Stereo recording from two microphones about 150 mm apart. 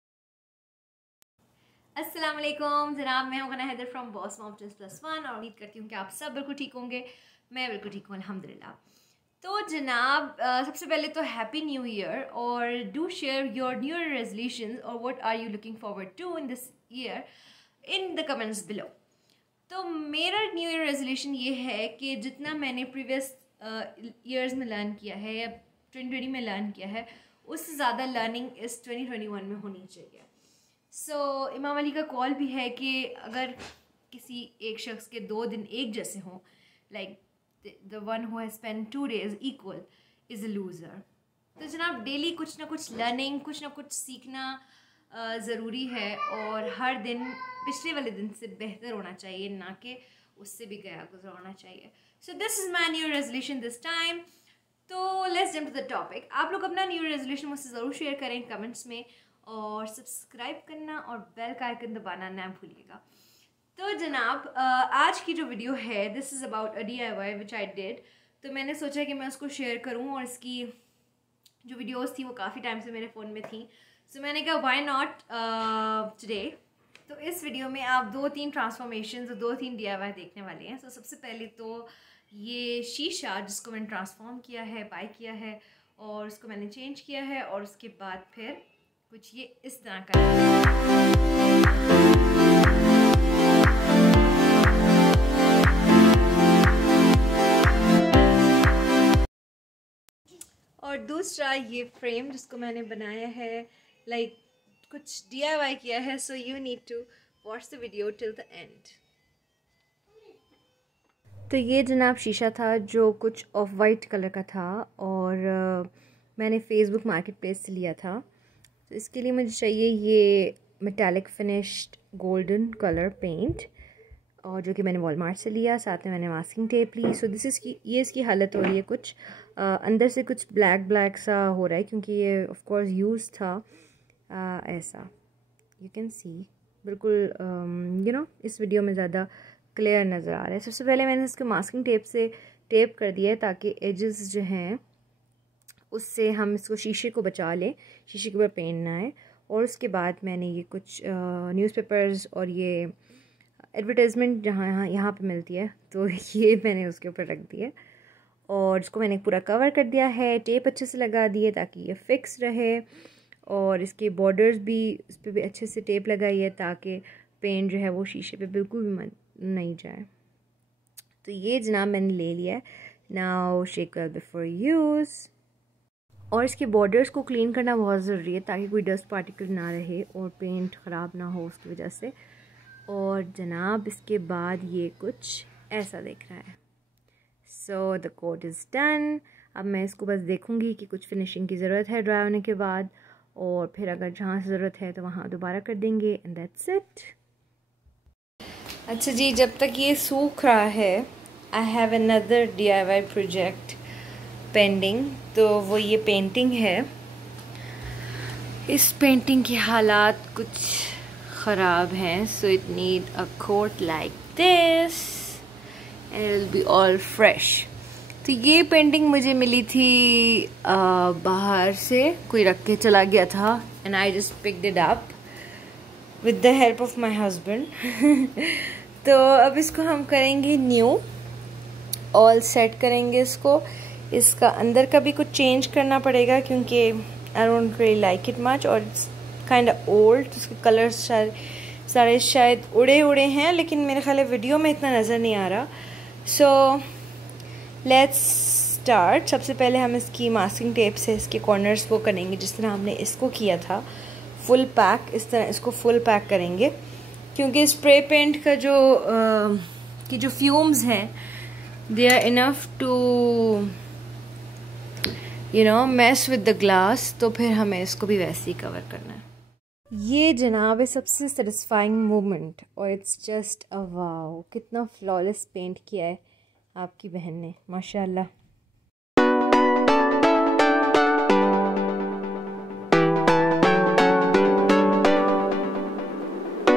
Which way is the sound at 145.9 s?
20° right (ahead or behind).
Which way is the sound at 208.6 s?
10° right (ahead or behind).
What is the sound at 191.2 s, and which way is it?
A woman's voice, 20° right (ahead or behind).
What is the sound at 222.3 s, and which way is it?
A woman's voice, 10° right (ahead or behind).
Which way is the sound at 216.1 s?
15° right (ahead or behind).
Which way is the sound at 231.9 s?
25° right (ahead or behind).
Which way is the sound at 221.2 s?
10° left (ahead or behind).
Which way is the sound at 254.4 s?
10° right (ahead or behind).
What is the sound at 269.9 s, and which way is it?
Speech, 40° right (ahead or behind).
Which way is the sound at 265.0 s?
10° right (ahead or behind).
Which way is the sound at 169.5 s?
20° right (ahead or behind).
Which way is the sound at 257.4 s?
10° left (ahead or behind).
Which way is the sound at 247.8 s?
Centre (ahead or behind).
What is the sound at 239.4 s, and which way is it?
A woman's voice, centre (ahead or behind).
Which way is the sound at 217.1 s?
10° right (ahead or behind).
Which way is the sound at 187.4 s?
15° right (ahead or behind).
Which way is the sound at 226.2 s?
5° right (ahead or behind).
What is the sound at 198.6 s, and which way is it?
A woman's voice, centre (ahead or behind).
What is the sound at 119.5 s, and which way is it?
Speech, 20° right (ahead or behind).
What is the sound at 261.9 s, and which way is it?
Speech, 10° left (ahead or behind).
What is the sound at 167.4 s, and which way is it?
Speech, 15° right (ahead or behind).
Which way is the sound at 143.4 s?
20° right (ahead or behind).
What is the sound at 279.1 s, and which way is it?
Music, centre (ahead or behind).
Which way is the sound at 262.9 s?
5° left (ahead or behind).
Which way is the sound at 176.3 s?
15° right (ahead or behind).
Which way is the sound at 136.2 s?
25° right (ahead or behind).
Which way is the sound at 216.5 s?
30° right (ahead or behind).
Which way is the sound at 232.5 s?
20° right (ahead or behind).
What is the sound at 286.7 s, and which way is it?
Music, centre (ahead or behind).